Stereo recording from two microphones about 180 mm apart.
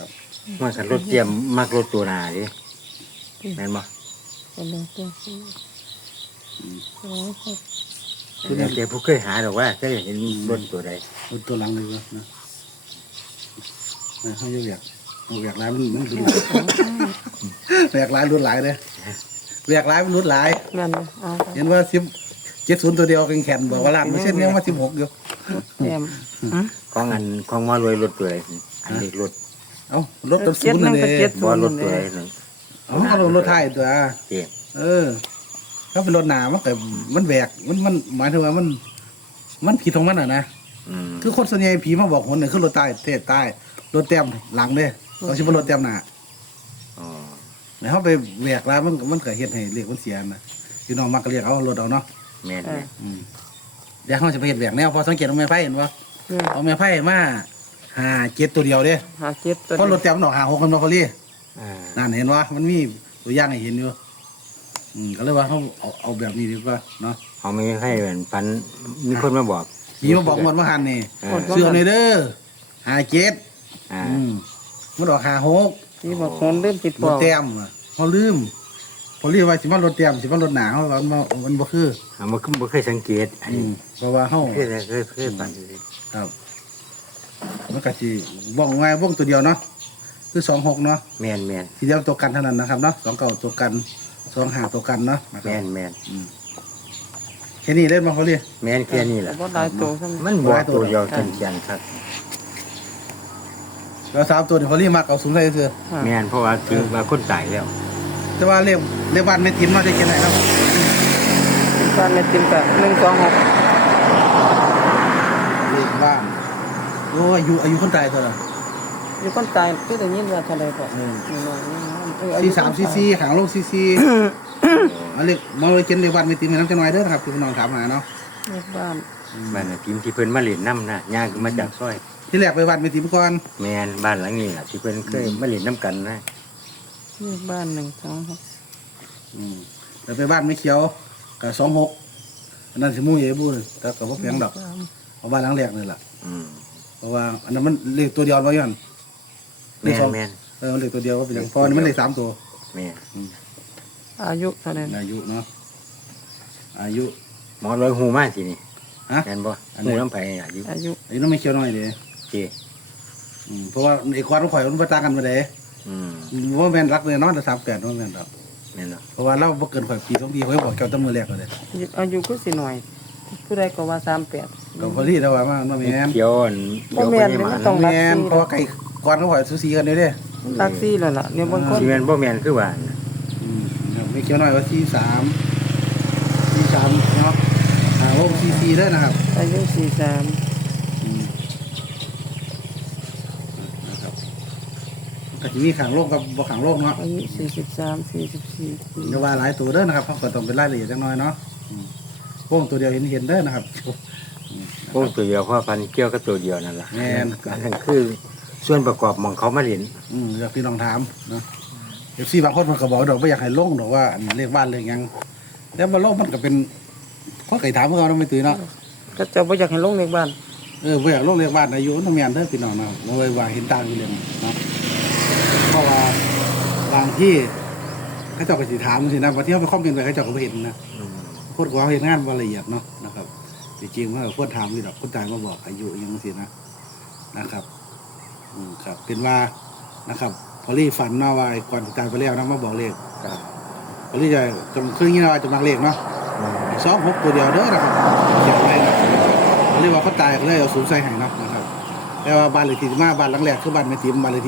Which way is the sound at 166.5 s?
70° left (ahead or behind).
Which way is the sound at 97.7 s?
75° left (ahead or behind).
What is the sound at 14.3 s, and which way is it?
Speech, 70° left (ahead or behind).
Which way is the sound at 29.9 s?
65° left (ahead or behind).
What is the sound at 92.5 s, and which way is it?
Speech, 75° left (ahead or behind).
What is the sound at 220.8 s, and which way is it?
Speech, 55° left (ahead or behind).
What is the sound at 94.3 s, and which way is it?
Speech, 75° left (ahead or behind).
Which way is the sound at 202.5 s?
70° left (ahead or behind).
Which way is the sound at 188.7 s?
70° left (ahead or behind).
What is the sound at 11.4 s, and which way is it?
Speech, 70° left (ahead or behind).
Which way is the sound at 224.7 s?
40° right (ahead or behind).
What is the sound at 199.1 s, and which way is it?
Speech, 70° left (ahead or behind).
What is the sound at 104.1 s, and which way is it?
Speech, 70° left (ahead or behind).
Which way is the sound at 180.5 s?
10° left (ahead or behind).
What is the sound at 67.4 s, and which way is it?
Speech, 10° right (ahead or behind).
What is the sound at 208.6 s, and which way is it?
Speech, 15° right (ahead or behind).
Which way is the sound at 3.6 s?
15° right (ahead or behind).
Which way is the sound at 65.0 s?
65° left (ahead or behind).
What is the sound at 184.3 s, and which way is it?
Speech, 65° left (ahead or behind).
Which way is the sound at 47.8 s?
65° left (ahead or behind).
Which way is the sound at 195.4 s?
75° left (ahead or behind).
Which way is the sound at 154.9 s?
75° left (ahead or behind).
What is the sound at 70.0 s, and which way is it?
Speech, 70° left (ahead or behind).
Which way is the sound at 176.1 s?
10° right (ahead or behind).